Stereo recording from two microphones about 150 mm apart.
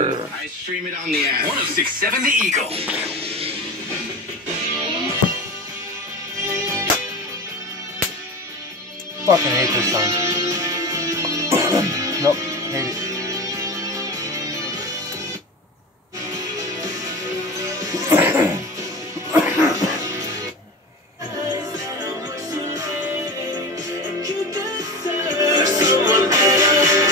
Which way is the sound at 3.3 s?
40° right (ahead or behind).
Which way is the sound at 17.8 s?
20° right (ahead or behind).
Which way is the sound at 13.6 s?
20° right (ahead or behind).